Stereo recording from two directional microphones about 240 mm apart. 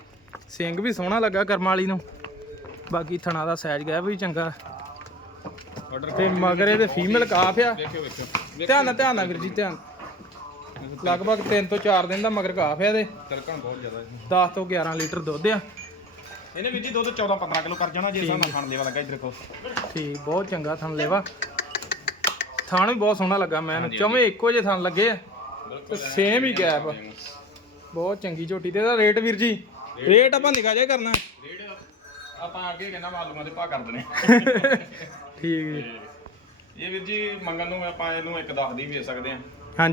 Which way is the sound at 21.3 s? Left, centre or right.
Left.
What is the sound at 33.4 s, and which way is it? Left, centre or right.
A man's voice, centre.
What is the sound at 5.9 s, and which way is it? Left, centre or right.
Speech, left.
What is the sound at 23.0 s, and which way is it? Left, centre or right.
A man's voice, centre.